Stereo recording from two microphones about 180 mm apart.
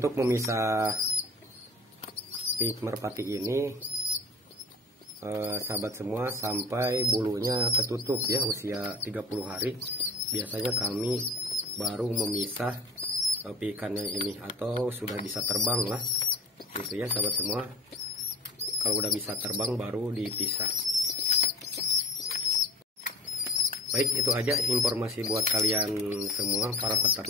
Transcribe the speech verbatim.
Untuk memisah pik merpati ini, eh, sahabat semua, sampai bulunya tertutup ya usia tiga puluh hari, biasanya kami baru memisah eh, pikannya ini, atau sudah bisa terbang lah gitu ya sahabat semua. Kalau udah bisa terbang baru dipisah. Baik, itu aja informasi buat kalian semua para peternak.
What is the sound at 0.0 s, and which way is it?
Speech, 15° right (ahead or behind).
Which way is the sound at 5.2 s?
15° right (ahead or behind).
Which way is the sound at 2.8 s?
15° right (ahead or behind).